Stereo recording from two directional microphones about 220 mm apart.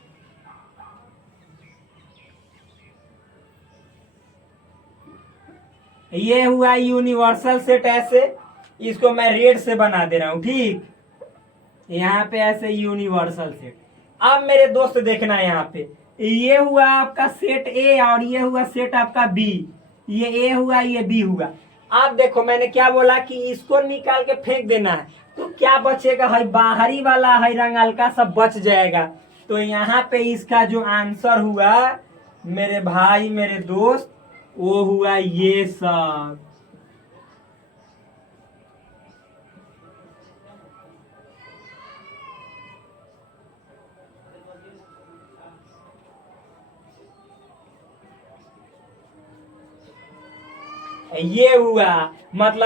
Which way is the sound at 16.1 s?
10° right (ahead or behind).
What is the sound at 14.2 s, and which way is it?
A man's voice, 20° right (ahead or behind).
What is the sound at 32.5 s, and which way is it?
Speech, 15° right (ahead or behind).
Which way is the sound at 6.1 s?
10° right (ahead or behind).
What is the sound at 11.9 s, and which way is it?
Speech, 15° right (ahead or behind).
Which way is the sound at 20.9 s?
10° right (ahead or behind).